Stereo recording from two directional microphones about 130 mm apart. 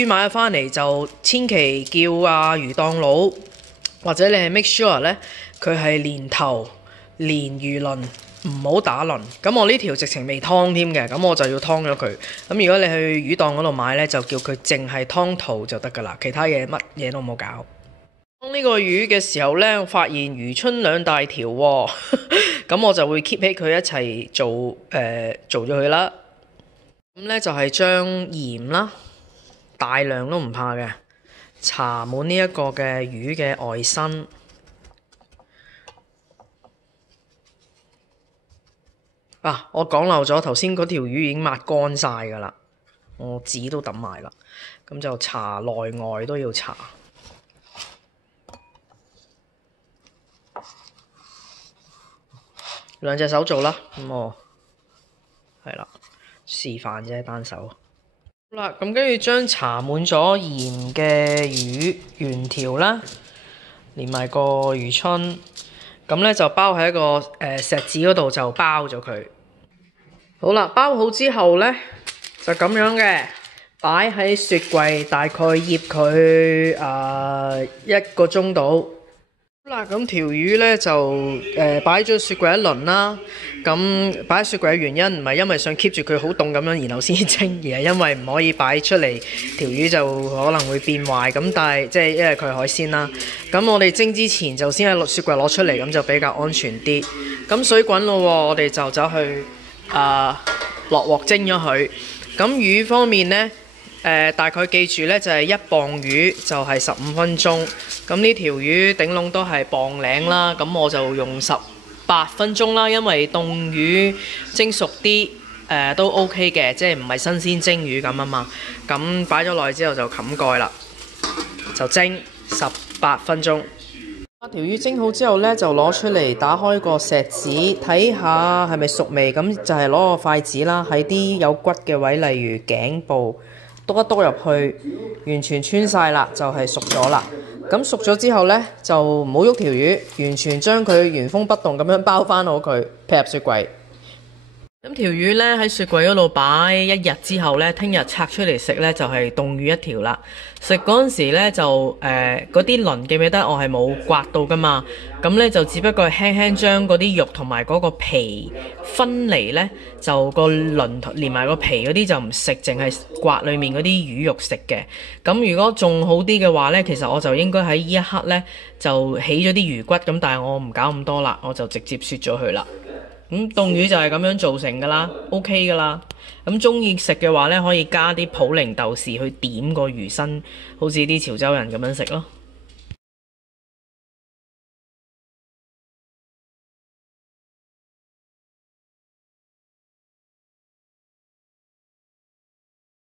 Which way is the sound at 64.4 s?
15° left (ahead or behind).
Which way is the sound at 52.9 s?
10° left (ahead or behind).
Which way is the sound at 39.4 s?
15° left (ahead or behind).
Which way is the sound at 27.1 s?
20° left (ahead or behind).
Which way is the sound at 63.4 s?
20° left (ahead or behind).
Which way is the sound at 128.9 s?
25° right (ahead or behind).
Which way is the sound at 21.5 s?
15° left (ahead or behind).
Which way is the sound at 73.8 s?
15° right (ahead or behind).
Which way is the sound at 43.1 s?
5° left (ahead or behind).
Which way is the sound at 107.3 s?
15° left (ahead or behind).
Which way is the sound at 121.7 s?
15° left (ahead or behind).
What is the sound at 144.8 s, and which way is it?
Speech, 20° right (ahead or behind).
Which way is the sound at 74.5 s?
10° right (ahead or behind).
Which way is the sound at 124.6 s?
35° right (ahead or behind).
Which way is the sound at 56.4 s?
10° left (ahead or behind).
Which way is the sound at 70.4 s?
Centre (ahead or behind).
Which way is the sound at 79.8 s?
15° left (ahead or behind).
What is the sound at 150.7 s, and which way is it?
Speech, 15° right (ahead or behind).